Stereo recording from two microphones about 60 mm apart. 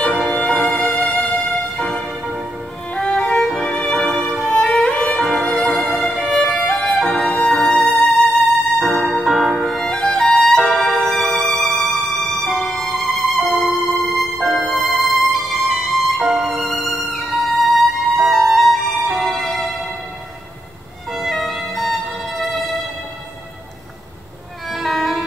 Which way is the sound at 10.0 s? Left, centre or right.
Centre.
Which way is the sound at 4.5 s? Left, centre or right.
Centre.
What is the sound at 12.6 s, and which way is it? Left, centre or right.
Music, centre.